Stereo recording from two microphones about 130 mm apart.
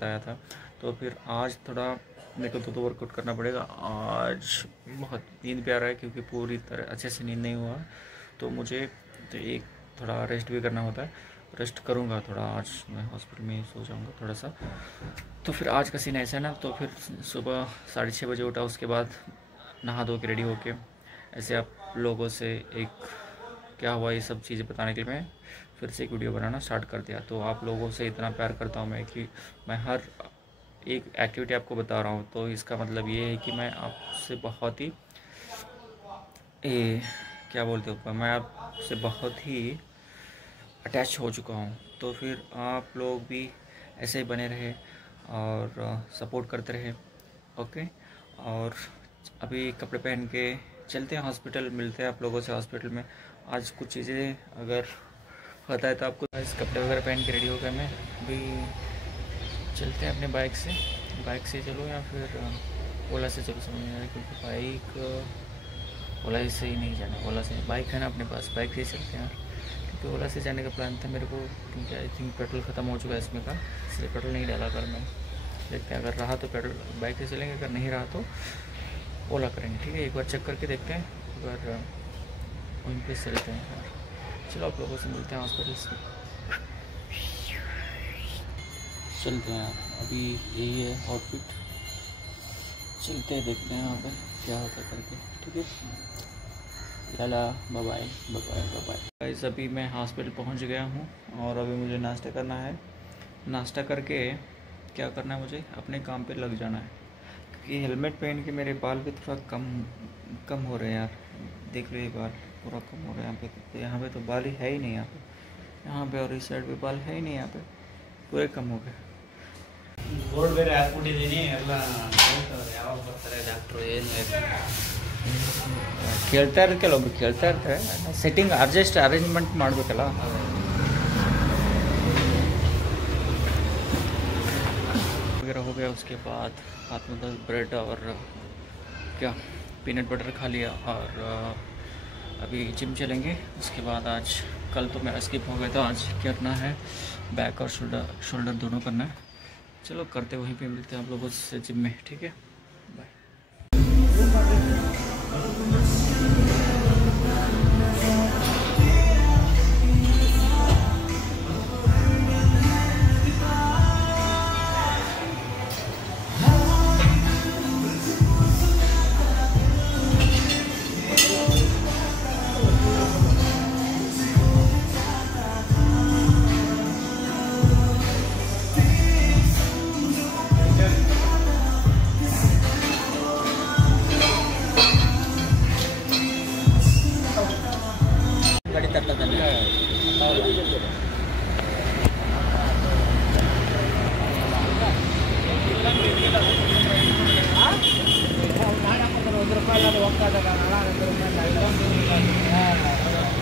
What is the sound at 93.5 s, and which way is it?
Speech, 40° left (ahead or behind).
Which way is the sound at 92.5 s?
40° left (ahead or behind).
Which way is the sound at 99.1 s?
10° right (ahead or behind).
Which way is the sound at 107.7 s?
10° right (ahead or behind).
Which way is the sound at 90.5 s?
40° left (ahead or behind).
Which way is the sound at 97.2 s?
35° left (ahead or behind).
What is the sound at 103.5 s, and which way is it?
Speech, 10° right (ahead or behind).